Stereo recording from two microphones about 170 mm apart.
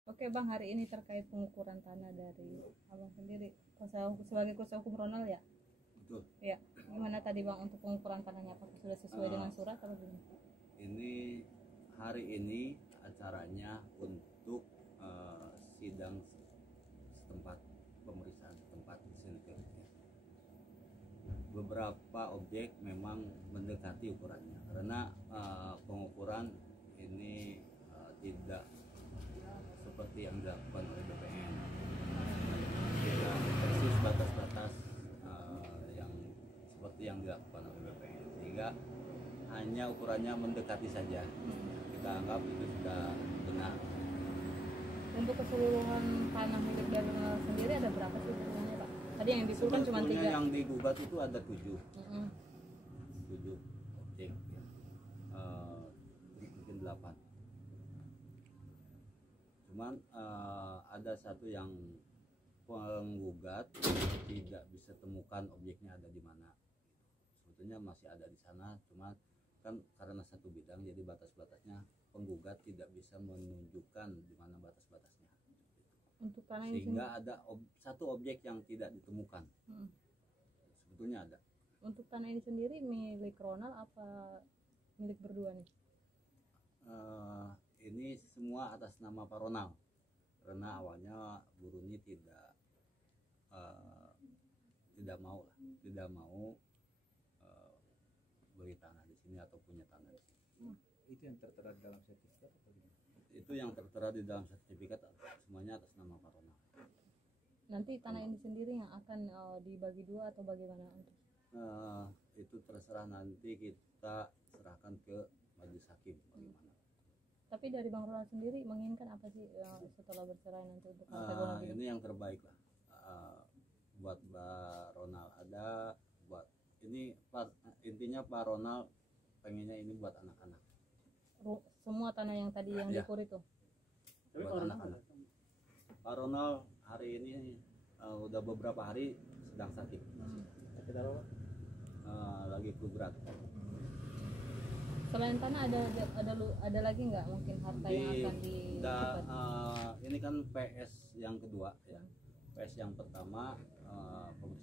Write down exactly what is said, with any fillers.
Oke Bang, hari ini terkait pengukuran tanah dari Abang sendiri sebagai kuasa hukum Ronald ya? Betul. Ya, gimana tadi Bang untuk pengukuran tanahnya, apakah sudah sesuai uh, dengan surat atau belum? Ini hari ini acaranya untuk uh, sidang setempat, pemeriksaan setempat di sini. Beberapa objek memang mendekati ukurannya karena uh, pengukuran ini uh, tidak seperti yang dilakukan oleh B P N, tidak persis batas-batas uh, yang seperti yang dilakukan oleh B P N, sehingga hanya ukurannya mendekati saja. Kita anggap itu sudah benar. Untuk keseluruhan tanah milik dari Ronald sendiri ada berapa sih ukurannya Pak? Tadi yang disuruhkan cuma tiga. Yang digugat itu ada tujuh, mm-hmm. tujuh objek, ya. uh, mungkin delapan. Cuman uh, ada satu yang penggugat tidak bisa temukan objeknya ada di mana. Sebetulnya masih ada di sana, cuman kan karena satu bidang jadi batas-batasnya penggugat tidak bisa menunjukkan di mana batas-batasnya. Untuk tanah sehingga ini ada ob, satu objek yang tidak ditemukan. Hmm. Sebetulnya ada. Untuk tanah ini sendiri milik Ronald apa milik berdua nih? Uh, ini semua atas nama Pak Ronald, karena awalnya Bu Runi tidak uh, tidak mau lah, tidak mau uh, beli tanah di sini atau punya tanah di sini. Hmm. Itu yang tertera di dalam sertifikat atau gimana? Itu yang tertera di dalam sertifikat semuanya atas nama Pak Ronald. Nanti tanah ini sendiri yang akan uh, dibagi dua atau bagaimana? Uh, itu terserah, nanti kita serahkan ke majelis hakim bagaimana. Hmm. Tapi dari Bang Ronald sendiri menginginkan apa sih uh, setelah bercerai nanti untuk uh, ini yang terbaik lah uh, buat Pak Ronald, ada buat ini Pak, intinya Pak Ronald pengennya ini buat anak-anak. Semua tanah yang tadi yang ya. dikur itu buat anak-anak. Pak Ronald hari ini uh, udah beberapa hari sedang sakit. Hmm. Sakit apa? Uh, lagi flu berat. Selain tanah ada ada ada, ada lagi nggak mungkin harta di, yang akan di da, uh, ini kan P S yang kedua ya. P S yang pertama uh,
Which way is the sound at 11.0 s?
10° left (ahead or behind).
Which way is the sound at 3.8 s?
40° right (ahead or behind).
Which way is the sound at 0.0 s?
40° right (ahead or behind).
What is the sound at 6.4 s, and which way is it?
A woman's voice, 40° right (ahead or behind).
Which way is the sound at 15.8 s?
10° left (ahead or behind).